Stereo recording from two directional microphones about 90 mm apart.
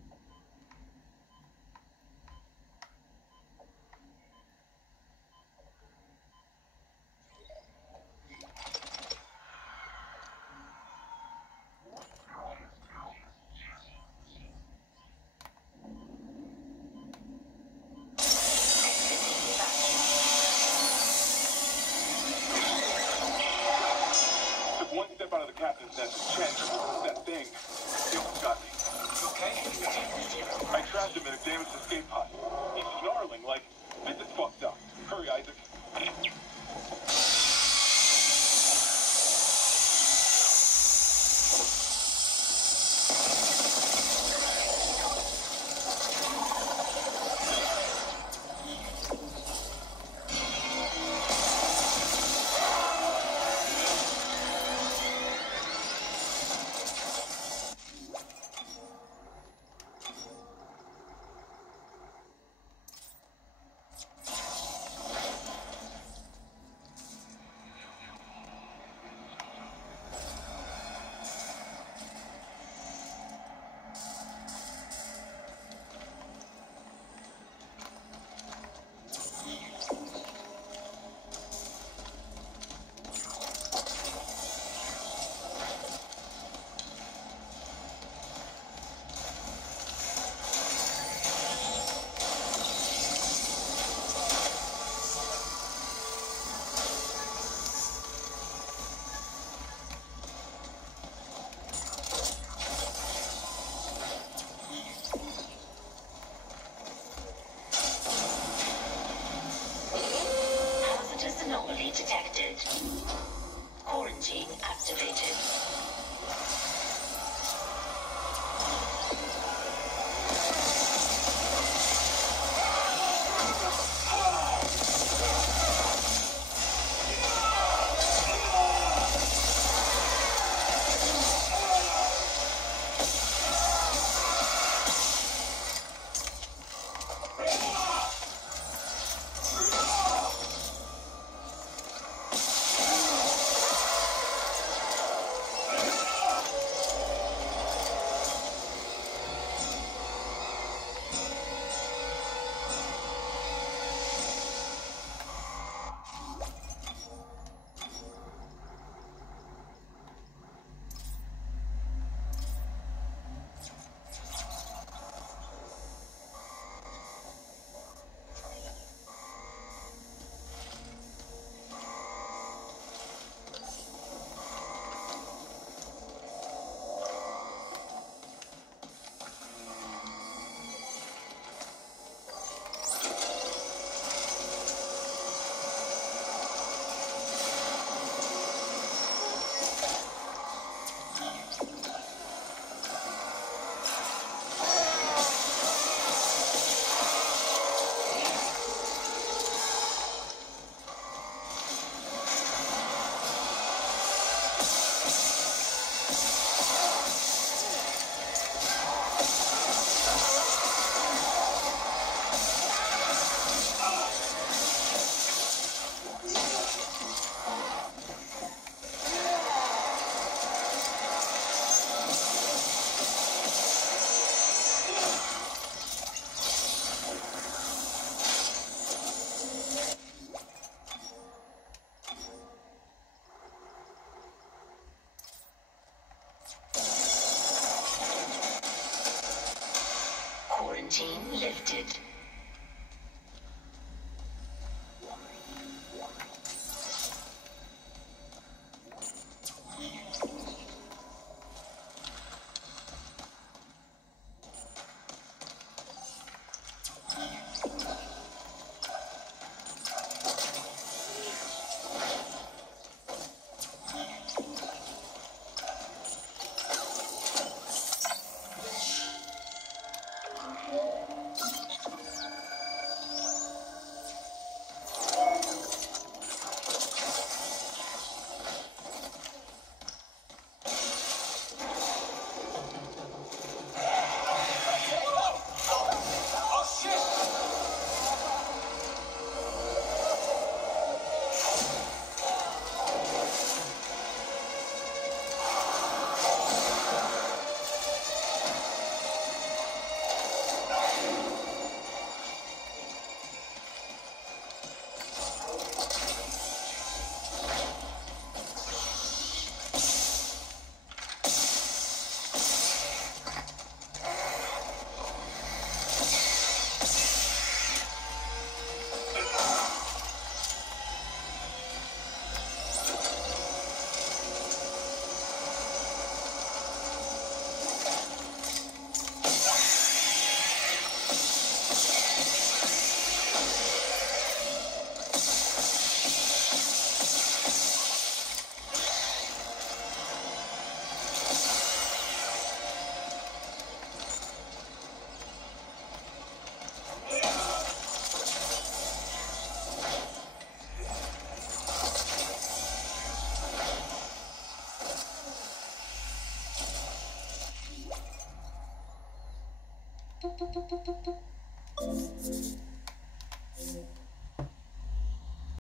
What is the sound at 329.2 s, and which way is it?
Shatter, 10° left (ahead or behind).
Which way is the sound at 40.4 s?
20° left (ahead or behind).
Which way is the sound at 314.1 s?
5° left (ahead or behind).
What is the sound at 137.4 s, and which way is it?
Music, 5° left (ahead or behind).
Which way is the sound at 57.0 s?
5° left (ahead or behind).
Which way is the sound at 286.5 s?
10° left (ahead or behind).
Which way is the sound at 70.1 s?
55° right (ahead or behind).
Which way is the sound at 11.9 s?
20° right (ahead or behind).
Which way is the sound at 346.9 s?
5° left (ahead or behind).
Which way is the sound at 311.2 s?
5° left (ahead or behind).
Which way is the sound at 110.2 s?
45° right (ahead or behind).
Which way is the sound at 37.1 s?
45° right (ahead or behind).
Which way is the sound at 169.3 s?
15° left (ahead or behind).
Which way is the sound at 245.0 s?
10° left (ahead or behind).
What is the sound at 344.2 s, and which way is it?
Vehicle, 50° right (ahead or behind).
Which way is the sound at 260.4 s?
40° right (ahead or behind).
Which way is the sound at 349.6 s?
45° right (ahead or behind).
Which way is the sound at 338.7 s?
10° left (ahead or behind).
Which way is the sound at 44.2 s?
55° right (ahead or behind).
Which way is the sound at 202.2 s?
20° left (ahead or behind).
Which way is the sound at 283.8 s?
15° left (ahead or behind).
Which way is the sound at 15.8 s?
20° right (ahead or behind).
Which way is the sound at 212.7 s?
5° left (ahead or behind).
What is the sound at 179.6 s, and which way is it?
Music, 55° right (ahead or behind).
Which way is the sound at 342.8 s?
50° right (ahead or behind).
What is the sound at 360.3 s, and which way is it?
Music, 5° left (ahead or behind).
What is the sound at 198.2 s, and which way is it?
Music, 5° left (ahead or behind).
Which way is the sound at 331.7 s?
5° left (ahead or behind).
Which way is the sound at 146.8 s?
50° right (ahead or behind).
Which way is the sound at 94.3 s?
5° left (ahead or behind).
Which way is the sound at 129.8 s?
10° left (ahead or behind).